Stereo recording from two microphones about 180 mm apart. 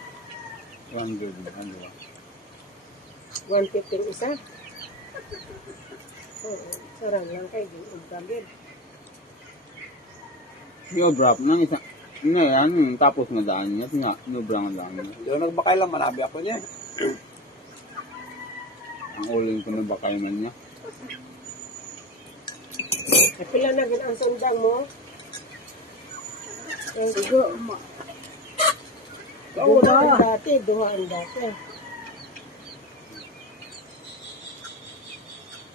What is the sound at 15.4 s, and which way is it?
A man's voice, 25° left (ahead or behind).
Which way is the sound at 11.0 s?
45° left (ahead or behind).